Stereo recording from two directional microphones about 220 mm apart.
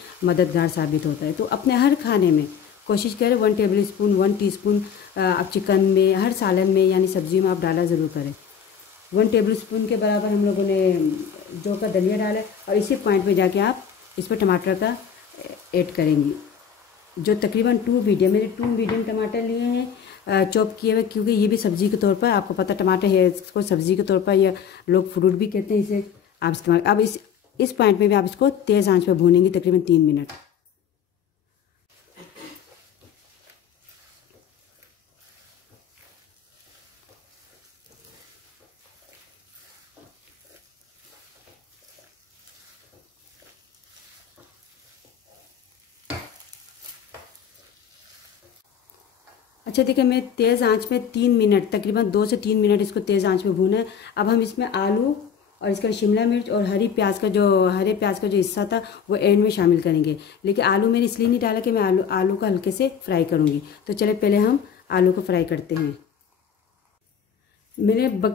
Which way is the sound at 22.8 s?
50° left (ahead or behind).